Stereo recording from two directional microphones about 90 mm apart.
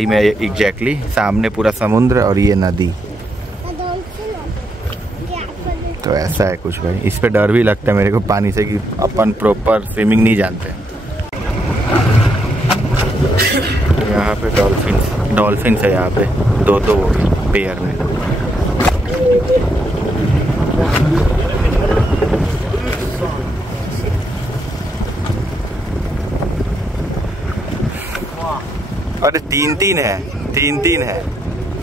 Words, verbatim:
में एग्जैक्टली सामने पूरा समुद्र और ये नदी। तो ऐसा है कुछ भाई। इस पे डर भी लगता है मेरे को पानी से कि अपन प्रॉपर स्विमिंग नहीं जानते। यहाँ पे डॉल्फिन डॉल्फिन है यहाँ पे, दो दो वो भी पेयर में। अरे तीन तीन है, तीन तीन है।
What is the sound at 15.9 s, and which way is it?
Speech, 15° right (ahead or behind).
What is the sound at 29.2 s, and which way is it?
Speech, 35° right (ahead or behind).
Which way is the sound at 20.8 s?
5° left (ahead or behind).